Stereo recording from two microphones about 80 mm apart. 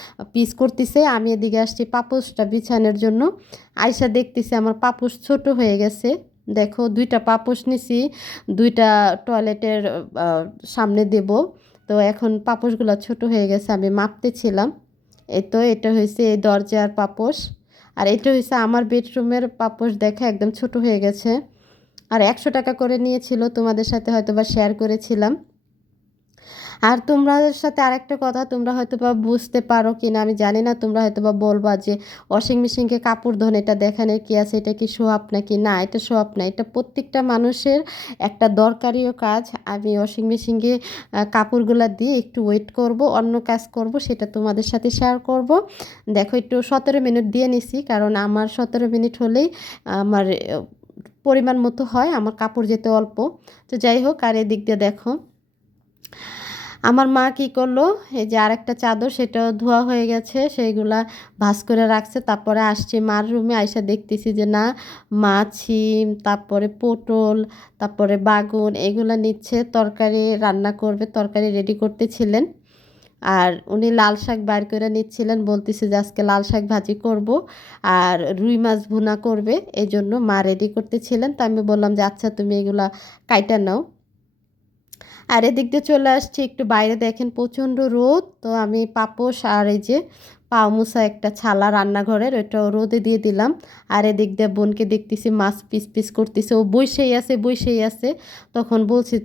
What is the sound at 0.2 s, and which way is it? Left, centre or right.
A woman's voice, left.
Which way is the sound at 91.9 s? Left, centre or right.
Left.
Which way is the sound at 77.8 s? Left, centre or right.
Left.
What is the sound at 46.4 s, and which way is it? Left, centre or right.
A woman's voice, left.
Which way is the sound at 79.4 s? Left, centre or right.
Left.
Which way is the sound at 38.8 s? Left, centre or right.
Left.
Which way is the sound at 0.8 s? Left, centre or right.
Left.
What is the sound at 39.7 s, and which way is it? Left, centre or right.
A woman's voice, left.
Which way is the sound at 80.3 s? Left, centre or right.
Left.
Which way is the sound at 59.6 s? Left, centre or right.
Left.